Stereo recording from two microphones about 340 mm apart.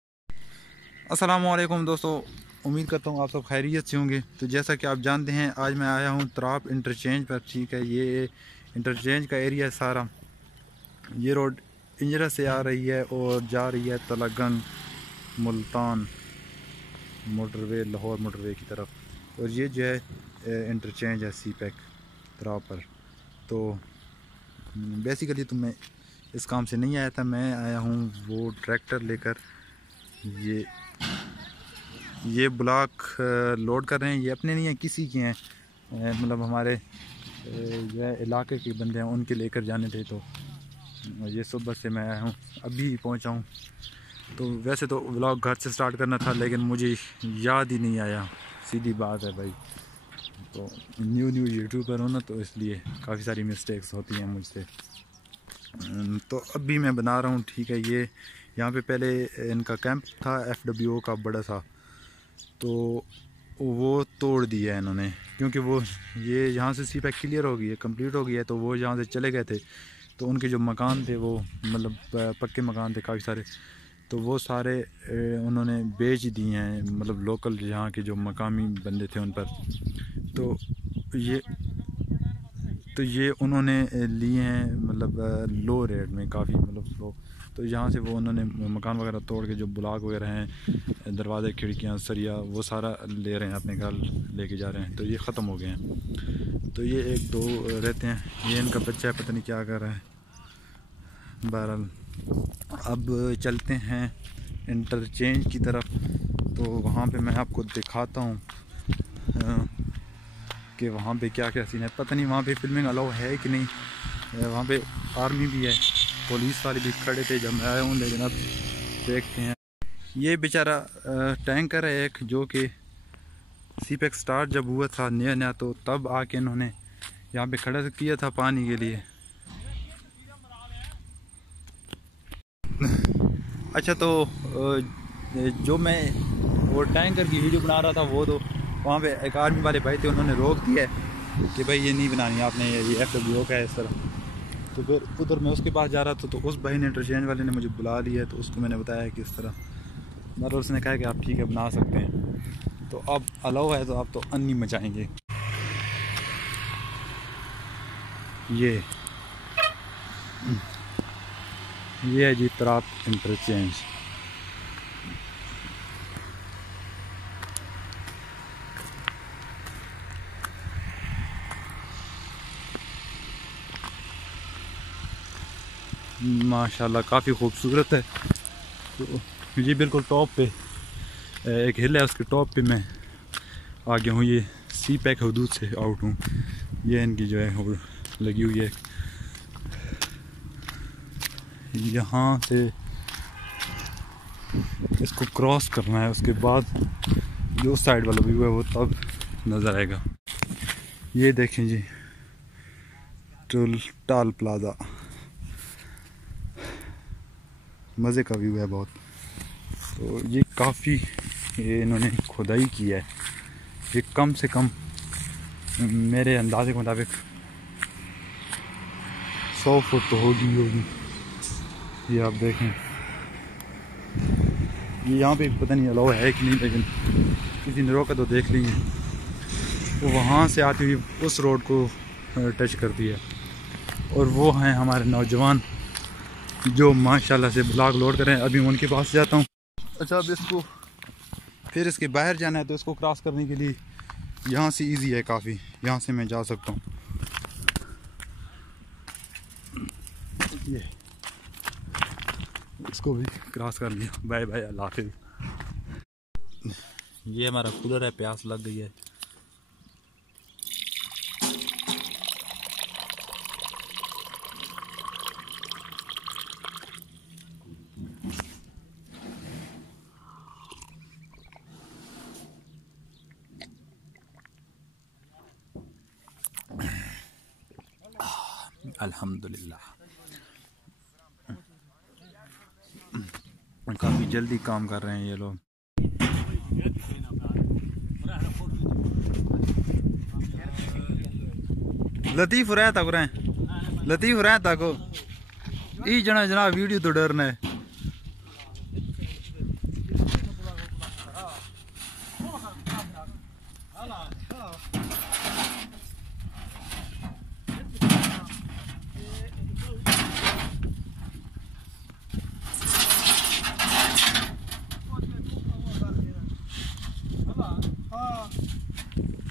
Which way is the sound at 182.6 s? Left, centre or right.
Centre.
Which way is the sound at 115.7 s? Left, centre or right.
Centre.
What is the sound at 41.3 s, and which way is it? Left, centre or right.
Speech, centre.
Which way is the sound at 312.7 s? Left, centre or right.
Centre.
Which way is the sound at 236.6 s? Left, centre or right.
Centre.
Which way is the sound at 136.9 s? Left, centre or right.
Centre.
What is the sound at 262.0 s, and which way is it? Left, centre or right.
Water, centre.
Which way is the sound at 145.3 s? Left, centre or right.
Centre.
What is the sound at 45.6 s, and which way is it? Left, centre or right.
Speech, centre.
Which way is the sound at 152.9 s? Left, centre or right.
Centre.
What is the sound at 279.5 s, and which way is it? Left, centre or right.
Speech, centre.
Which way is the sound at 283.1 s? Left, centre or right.
Centre.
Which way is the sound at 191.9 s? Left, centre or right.
Centre.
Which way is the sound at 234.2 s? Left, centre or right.
Centre.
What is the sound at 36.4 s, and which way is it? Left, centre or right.
Speech, centre.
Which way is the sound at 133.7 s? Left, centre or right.
Centre.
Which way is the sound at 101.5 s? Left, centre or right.
Centre.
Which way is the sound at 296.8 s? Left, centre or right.
Centre.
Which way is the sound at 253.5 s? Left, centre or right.
Centre.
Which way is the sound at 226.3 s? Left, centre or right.
Left.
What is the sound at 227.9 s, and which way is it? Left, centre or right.
Speech, centre.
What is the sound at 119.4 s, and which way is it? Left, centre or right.
Speech, centre.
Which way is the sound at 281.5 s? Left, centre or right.
Centre.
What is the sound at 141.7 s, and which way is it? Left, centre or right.
Speech, centre.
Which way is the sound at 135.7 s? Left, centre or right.
Centre.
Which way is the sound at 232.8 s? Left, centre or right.
Centre.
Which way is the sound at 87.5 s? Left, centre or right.
Centre.